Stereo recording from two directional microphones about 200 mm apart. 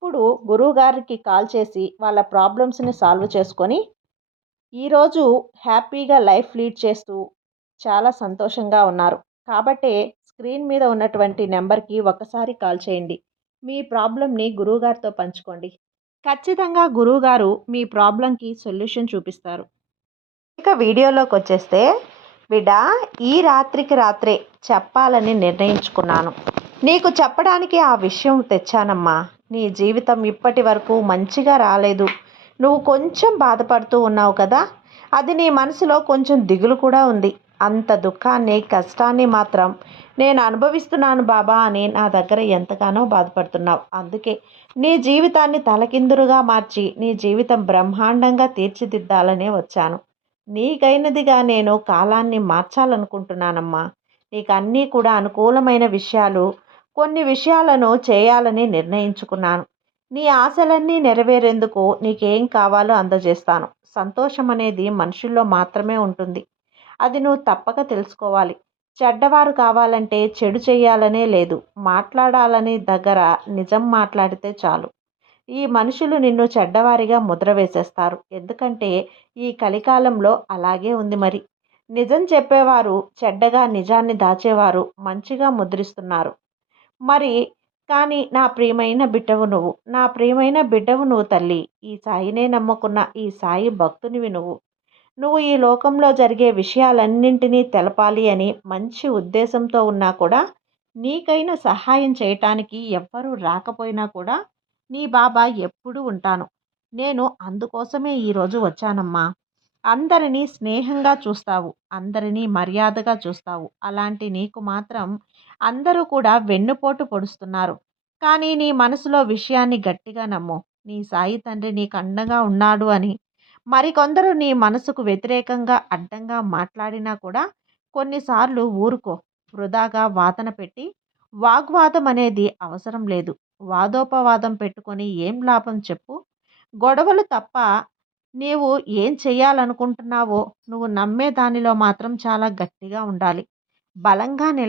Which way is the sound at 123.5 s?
25° right (ahead or behind).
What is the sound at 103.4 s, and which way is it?
A woman's voice, 25° right (ahead or behind).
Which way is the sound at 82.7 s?
30° right (ahead or behind).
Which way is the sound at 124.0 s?
20° right (ahead or behind).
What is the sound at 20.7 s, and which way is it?
Speech, 15° right (ahead or behind).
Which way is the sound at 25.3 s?
10° right (ahead or behind).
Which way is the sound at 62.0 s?
25° right (ahead or behind).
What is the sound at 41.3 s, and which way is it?
Speech, 30° right (ahead or behind).